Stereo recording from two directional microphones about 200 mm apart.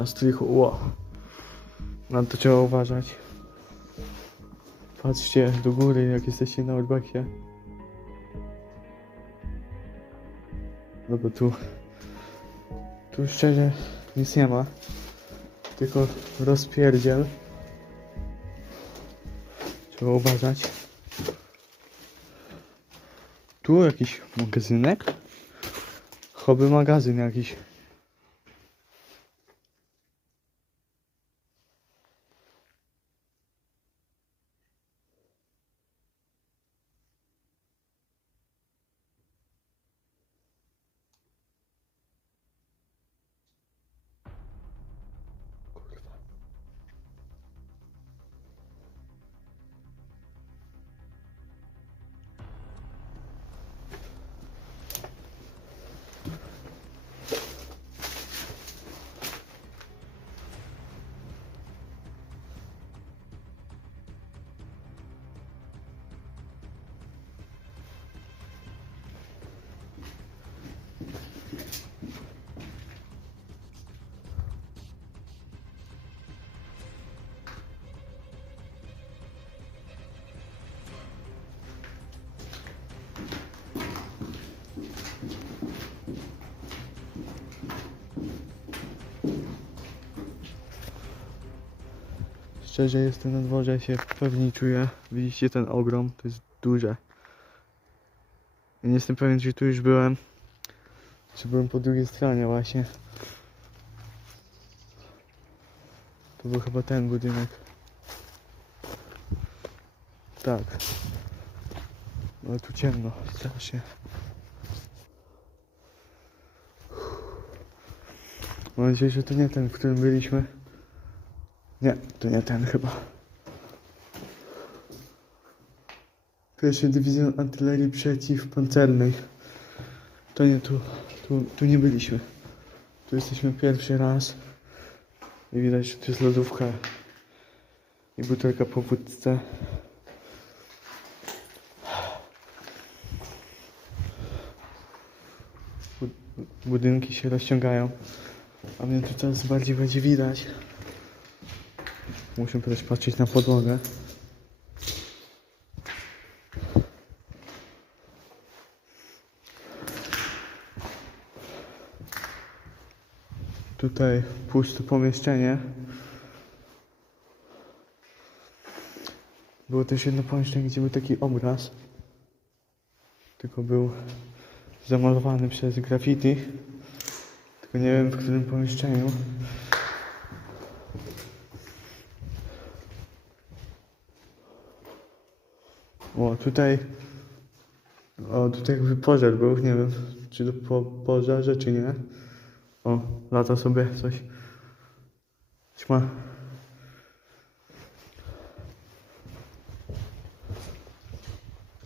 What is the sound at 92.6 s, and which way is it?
Speech, 25° left (ahead or behind).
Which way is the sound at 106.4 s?
10° left (ahead or behind).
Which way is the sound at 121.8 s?
20° left (ahead or behind).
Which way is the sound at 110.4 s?
10° left (ahead or behind).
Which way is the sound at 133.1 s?
20° left (ahead or behind).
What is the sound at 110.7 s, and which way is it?
Speech, 25° left (ahead or behind).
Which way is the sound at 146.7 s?
5° left (ahead or behind).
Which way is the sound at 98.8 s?
5° left (ahead or behind).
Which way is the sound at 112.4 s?
15° left (ahead or behind).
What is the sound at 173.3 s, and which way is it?
A man's voice, 5° left (ahead or behind).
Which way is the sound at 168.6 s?
15° left (ahead or behind).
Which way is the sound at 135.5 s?
5° left (ahead or behind).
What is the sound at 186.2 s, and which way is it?
Speech, 10° left (ahead or behind).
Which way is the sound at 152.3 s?
10° left (ahead or behind).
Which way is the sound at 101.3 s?
25° left (ahead or behind).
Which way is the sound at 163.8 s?
15° left (ahead or behind).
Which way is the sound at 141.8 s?
10° left (ahead or behind).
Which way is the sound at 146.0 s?
10° left (ahead or behind).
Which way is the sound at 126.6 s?
15° left (ahead or behind).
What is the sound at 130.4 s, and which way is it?
Speech, 25° left (ahead or behind).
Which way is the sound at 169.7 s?
10° left (ahead or behind).